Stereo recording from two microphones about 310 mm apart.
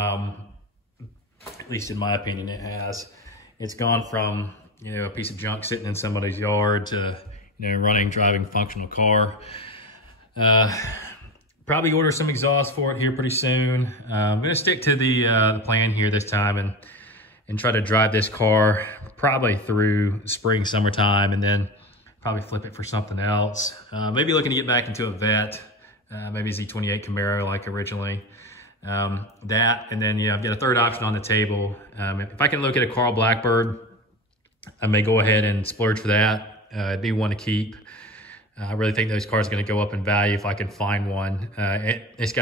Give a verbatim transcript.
Um, at least in my opinion, it has. It's gone from, you know, a piece of junk sitting in somebody's yard to, you know, running, driving, functional car. Uh, probably order some exhaust for it here pretty soon. Uh, I'm gonna stick to the, uh, the plan here this time and, and try to drive this car probably through spring, summertime, and then probably flip it for something else. Uh, maybe looking to get back into a vet, uh, maybe Z twenty-eight Camaro like originally. Um, that, and then, you know, I've got a third option on the table. Um, if I can look at a Carl Blackbird, I may go ahead and splurge for that. Uh, it'd be one to keep. Uh, I really think those cars are going to go up in value if I can find one. Uh, it, it's got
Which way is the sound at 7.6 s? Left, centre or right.
Left.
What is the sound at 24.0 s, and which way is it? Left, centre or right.
Speech, centre.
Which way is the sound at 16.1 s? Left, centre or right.
Centre.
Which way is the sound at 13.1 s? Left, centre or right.
Centre.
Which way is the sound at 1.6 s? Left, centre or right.
Centre.